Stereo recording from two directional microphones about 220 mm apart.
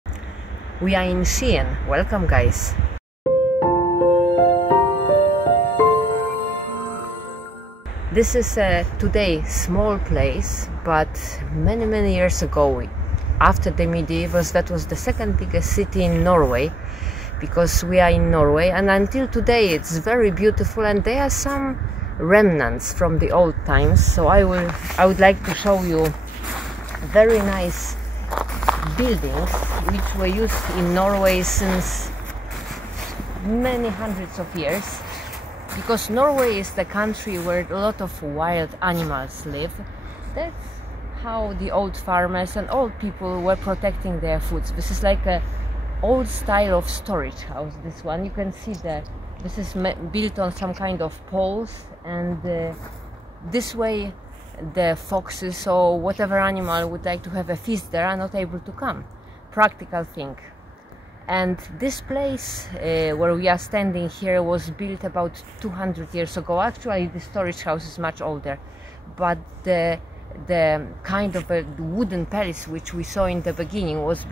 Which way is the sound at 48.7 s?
Centre (ahead or behind).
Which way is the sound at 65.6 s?
5° right (ahead or behind).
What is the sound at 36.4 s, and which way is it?
Speech, 15° right (ahead or behind).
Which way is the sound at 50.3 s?
5° right (ahead or behind).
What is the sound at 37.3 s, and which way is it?
Speech, 10° right (ahead or behind).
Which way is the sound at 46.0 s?
5° right (ahead or behind).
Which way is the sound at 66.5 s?
15° right (ahead or behind).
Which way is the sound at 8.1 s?
5° right (ahead or behind).